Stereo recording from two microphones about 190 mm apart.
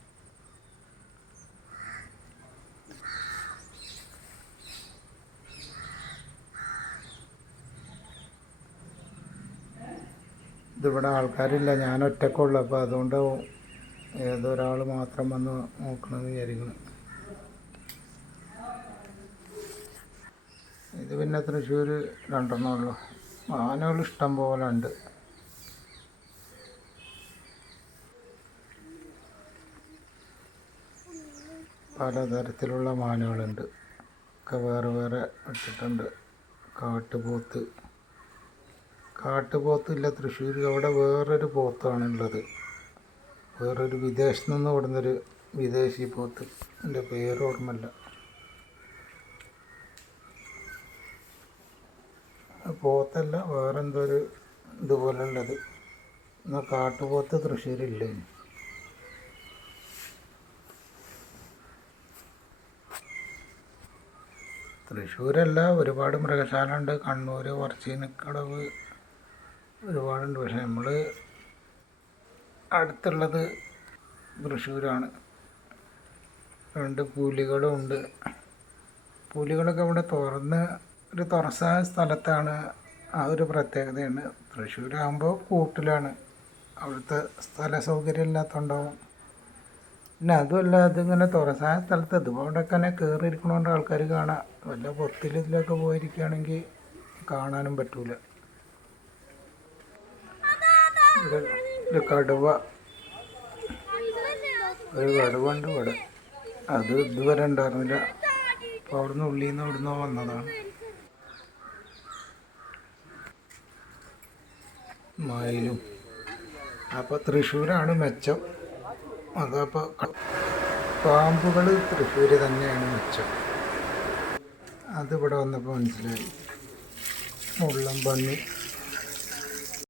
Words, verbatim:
ഇതിവിടെ ആൾക്കാരില്ല, ഞാൻ ഒറ്റക്കുള്ളൂ. അപ്പോൾ അതുകൊണ്ട് ഏതൊരാൾ മാത്രം വന്ന് നോക്കണമെന്ന് വിചാരിക്കണം. ഇത് പിന്നെ തൃശ്ശൂർ രണ്ടെണ്ണം ഉള്ളു. ആനകൾ ഇഷ്ടം പോലെ ഉണ്ട്. പലതരത്തിലുള്ള മാനുകളുണ്ട്. ഒക്കെ വേറെ വേറെ വെച്ചിട്ടുണ്ട്. കാട്ടുപോത്ത് കാട്ടുപോത്തില്ല തൃശ്ശൂർ. അവിടെ വേറൊരു പോത്താണുള്ളത്. വേറൊരു വിദേശത്ത് നിന്ന് കൊടുന്നൊരു വിദേശി പോത്ത്. എൻ്റെ പേര് ഓർമ്മയില്ല. പോത്തല്ല, വേറെന്തോ ഒരു ഇതുപോലുള്ളത്. എന്നാൽ കാട്ടുപോത്ത് തൃശ്ശൂരില്ല. തൃശ്ശൂരല്ല, ഒരുപാട് മൃഗശാല ഉണ്ട്. കണ്ണൂർ, പറശ്ശിനിക്കടവ് ഒരുപാടുണ്ട്. പക്ഷെ നമ്മൾ അടുത്തുള്ളത് തൃശ്ശൂരാണ്. രണ്ട് പുലികളും ഉണ്ട്. പുലികളൊക്കെ ഇവിടെ തുറന്ന് ഒരു തുറസായ സ്ഥലത്താണ്. ആ ഒരു പ്രത്യേകതയാണ്. തൃശ്ശൂരാകുമ്പോൾ കൂട്ടിലാണ്. അവിടുത്തെ സ്ഥല സൗകര്യം ഇല്ലാത്തതുണ്ടാവും. പിന്നെ അതുമല്ല, അതിങ്ങനെ തുറസായ സ്ഥലത്ത് ഇതുപോലൊക്കെ തന്നെ കയറിയിരിക്കണോണ്ട് ആൾക്കാർ കാണാം. വല്ല പൊത്തിലൊക്കെ പോയിരിക്കുകയാണെങ്കിൽ കാണാനും പറ്റൂല. ഒരു കടുവ ഒരു കടുവ ഉണ്ട് ഇവിടെ. അത് ഇതുവരെ ഉണ്ടായിരുന്നില്ല. അപ്പോൾ അവിടുന്ന് ഉള്ളിൽ നിന്ന് ഇവിടുന്ന് വന്നതാണ്. മയിലും. അപ്പോൾ തൃശ്ശൂരാണ് മെച്ചം. അതപ്പോൾ പാമ്പുകൾ തൃശ്ശൂർ തന്നെയാണ് മെച്ചം. അതിവിടെ വന്നപ്പോൾ മനസ്സിലായി. മുള്ളം പന്നി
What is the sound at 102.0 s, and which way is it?
Speech, 5° right (ahead or behind).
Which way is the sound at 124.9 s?
Centre (ahead or behind).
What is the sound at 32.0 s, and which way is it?
Speech, centre (ahead or behind).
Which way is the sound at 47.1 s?
Centre (ahead or behind).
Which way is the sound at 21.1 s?
Centre (ahead or behind).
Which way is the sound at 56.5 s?
Centre (ahead or behind).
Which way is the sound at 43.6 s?
Centre (ahead or behind).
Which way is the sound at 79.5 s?
Centre (ahead or behind).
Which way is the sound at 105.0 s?
55° left (ahead or behind).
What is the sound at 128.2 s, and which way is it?
Water tap, 45° right (ahead or behind).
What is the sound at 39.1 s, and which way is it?
Speech, centre (ahead or behind).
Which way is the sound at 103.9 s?
55° left (ahead or behind).